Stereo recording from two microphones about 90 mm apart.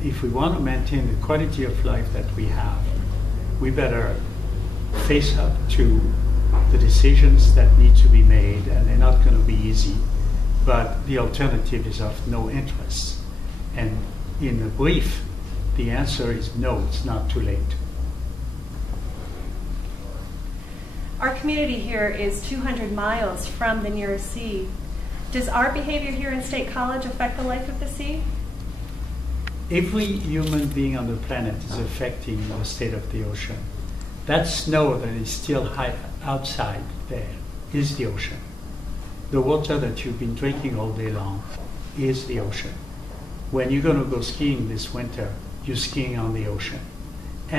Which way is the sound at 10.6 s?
5° left (ahead or behind).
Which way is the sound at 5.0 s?
5° left (ahead or behind).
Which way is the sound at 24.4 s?
15° right (ahead or behind).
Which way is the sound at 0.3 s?
5° left (ahead or behind).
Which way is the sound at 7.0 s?
5° left (ahead or behind).